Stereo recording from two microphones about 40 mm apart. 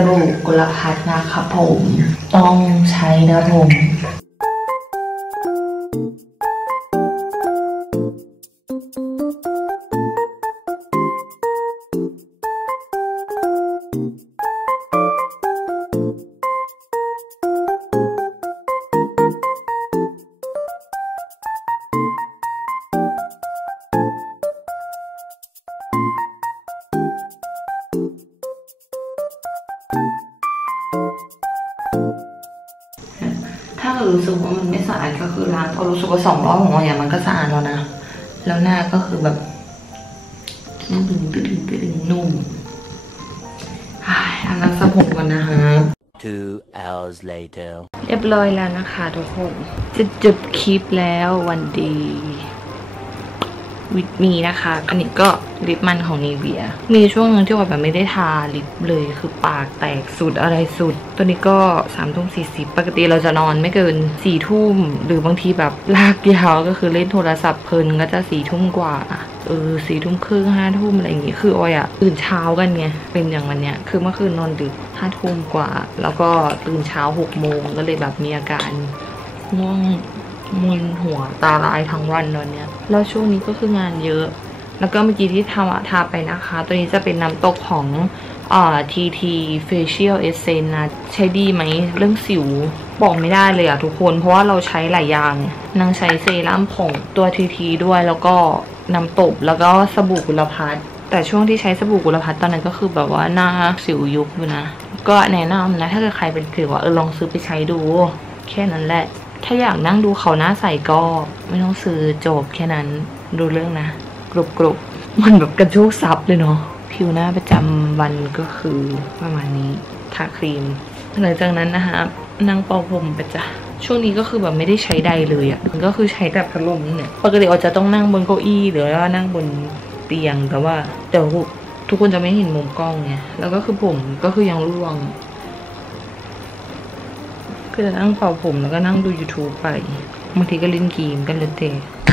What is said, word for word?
กระดูกละพัดนะครับผมต้องใช้นะครับผมถ้าเรารู้สึกว่ามันไม่สะอาดก็คือล้างพอรู้สึกว่าสองรอบของเราอย่างมันก็สะอาดแล้วนะแล้วหน้าก็คือแบบตึงตึงตึงตึงนุ่มอันนั้นสระผมก่อนนะคะ two hours later เรียบร้อยแล้วนะคะทุกคนจะจบคลิปแล้ววันดีวิตมีนะคะอันนี้ก็ลิปมันของนีเวียมีช่วงนึงที่ว่าแบบไม่ได้ทาลิปเลยคือปากแตกสุดอะไรสุดตัวนี้ก็สามทุ่มสี่สิบปกติเราจะนอนไม่เกินสี่ทุ่มหรือบางทีแบบลากยาวก็คือเล่นโทรศัพท์เพลินก็จะสี่ทุ่มกว่าเออสี่ทุ่มครึ่งห้าทุ่มอะไรอย่างงี้คือออยอะตื่นเช้ากันไงเป็นอย่างวันเนี้ยคือเมื่อคืนนอนดึกห้าทุ่มกว่าแล้วก็ตื่นเช้าหกโมงก็เลยแบบมีอาการง่วงมึนหัวตาลายทั้งวันตอนเนี้ยแล้วช่วงนี้ก็คืองานเยอะแล้วก็เมื่อกี้ที่ทำทาไปนะคะตัวนี้จะเป็นน้ำตกของอ่า ที ที Facial Essence นะใช้ดีไหมเรื่องสิวบอกไม่ได้เลยอะทุกคนเพราะว่าเราใช้หลายอย่างนางใช้เซรั่มผงตัว ที ที ด้วยแล้วก็น้ำตบแล้วก็สบู่กุลพัฒน์แต่ช่วงที่ใช้สบู่กุลพัฒน์ตอนนั้นก็คือแบบว่าหน้าสิวยุบอยู่นะก็แนะนำนะถ้าเกิดใครเป็นสิวว่าเออลองซื้อไปใช้ดูแค่นั้นแหละถ้าอยากนั่งดูเขาหน้าใสก็ไม่ต้องซื้อจบแค่นั้นดูเรื่องนะกรุบกรุบมันแบบกระโจกซับเลยเนาะผิวหน้าประจำวันก็คือประมาณนี้ทาครีมหลังจากนั้นนะคะนั่งเป่าผมไปจ้ะช่วงนี้ก็คือแบบไม่ได้ใช้ใดเลยอ่ะก็คือใช้แต่พัดลมเนี่ยปกติเราจะต้องนั่งบนเก้าอี้หรือว่านั่งบนเตียงแต่ว่าเดี๋ยวทุกคนจะไม่เห็นมุมกล้องไงแล้วก็คือผมก็คือยังร่วงก็จะนั่งเป่าผมแล้วก็นั่งดู ยูทูบ ไปบางทีก็เล่นเกมกันเลยเตะ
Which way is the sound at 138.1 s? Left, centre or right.
Left.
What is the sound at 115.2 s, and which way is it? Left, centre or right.
A woman's voice, centre.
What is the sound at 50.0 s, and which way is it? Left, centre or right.
Speech, centre.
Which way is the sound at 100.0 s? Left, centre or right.
Left.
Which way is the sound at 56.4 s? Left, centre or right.
Left.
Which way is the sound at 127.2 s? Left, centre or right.
Centre.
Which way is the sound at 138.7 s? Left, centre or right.
Centre.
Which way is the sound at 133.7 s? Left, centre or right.
Left.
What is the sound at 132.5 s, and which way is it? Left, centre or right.
Speech, left.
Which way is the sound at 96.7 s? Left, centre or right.
Left.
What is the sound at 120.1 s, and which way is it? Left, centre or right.
A woman's voice, centre.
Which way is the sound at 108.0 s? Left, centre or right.
Centre.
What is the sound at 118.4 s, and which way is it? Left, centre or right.
Speech, left.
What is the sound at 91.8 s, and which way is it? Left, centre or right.
A woman's voice, centre.